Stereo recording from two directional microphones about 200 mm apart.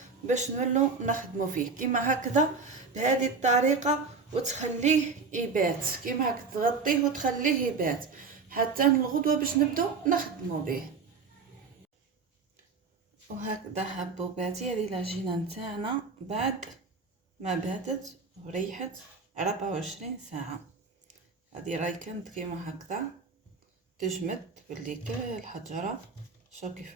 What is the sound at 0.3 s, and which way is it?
A woman's voice, 35° right (ahead or behind).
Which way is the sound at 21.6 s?
40° right (ahead or behind).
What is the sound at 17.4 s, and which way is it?
A woman's voice, 35° right (ahead or behind).